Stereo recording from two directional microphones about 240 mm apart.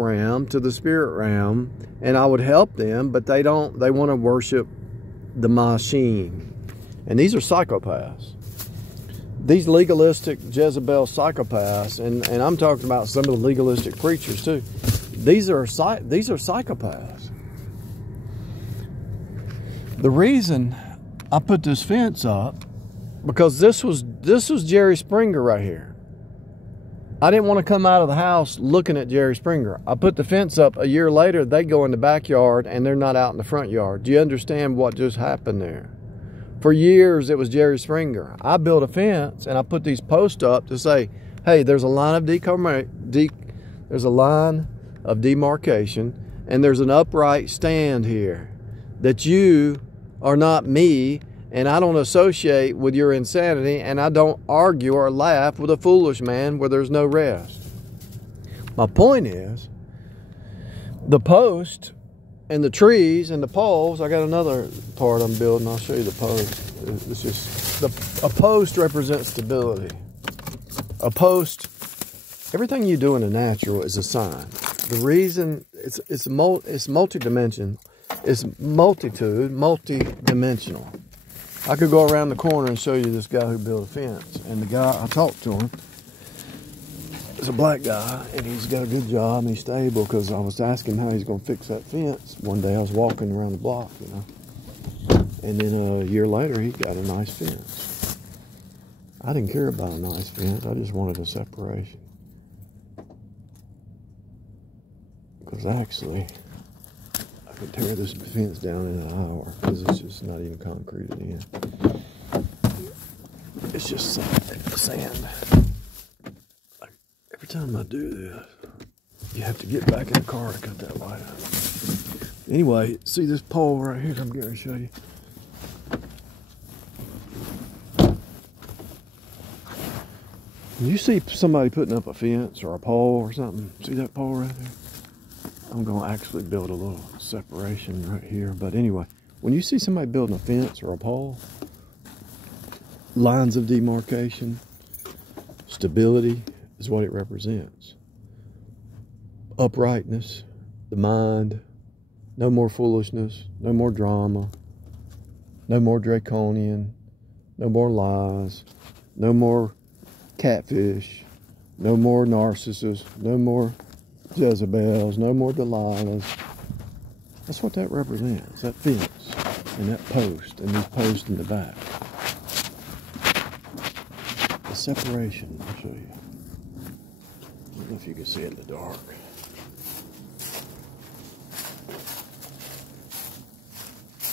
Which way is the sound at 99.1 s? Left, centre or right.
Centre.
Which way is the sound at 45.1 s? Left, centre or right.
Centre.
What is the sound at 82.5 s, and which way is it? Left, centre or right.
Speech, centre.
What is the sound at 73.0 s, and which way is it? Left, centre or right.
Speech, centre.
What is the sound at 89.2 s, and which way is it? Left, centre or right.
Speech, centre.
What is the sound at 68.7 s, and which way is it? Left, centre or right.
Speech, right.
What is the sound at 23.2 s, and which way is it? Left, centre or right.
Speech, centre.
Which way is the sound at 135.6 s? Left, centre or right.
Centre.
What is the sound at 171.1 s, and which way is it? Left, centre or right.
Speech, right.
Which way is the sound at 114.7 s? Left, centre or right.
Centre.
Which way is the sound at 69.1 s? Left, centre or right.
Centre.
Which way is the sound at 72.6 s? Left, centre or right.
Centre.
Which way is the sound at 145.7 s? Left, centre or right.
Centre.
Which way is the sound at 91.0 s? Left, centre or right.
Right.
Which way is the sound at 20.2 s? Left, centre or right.
Centre.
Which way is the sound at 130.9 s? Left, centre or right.
Centre.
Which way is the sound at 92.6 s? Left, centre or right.
Right.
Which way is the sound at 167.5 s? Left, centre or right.
Centre.